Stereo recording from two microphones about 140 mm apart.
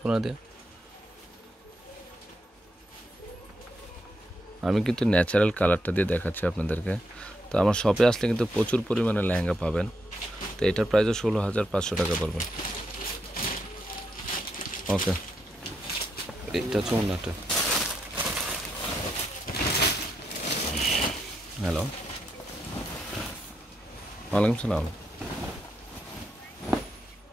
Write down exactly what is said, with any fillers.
শোনা দে আমি কিন্তু ন্যাচারাল কালারটা দিয়ে দেখাচ্ছি আপনাদেরকে। তো আমার শপে আসলে কিন্তু প্রচুর পরিমাণে লেহেঙ্গা পাবেন। তো এটার প্রাইসও ষোলো হাজার পাঁচশো টাকা পড়বে। ওকে, এটা হচ্ছে ওড়নাটা। হ্যালো, ওয়ালাইকুম সালাম।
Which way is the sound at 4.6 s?
Centre (ahead or behind).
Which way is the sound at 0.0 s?
5° right (ahead or behind).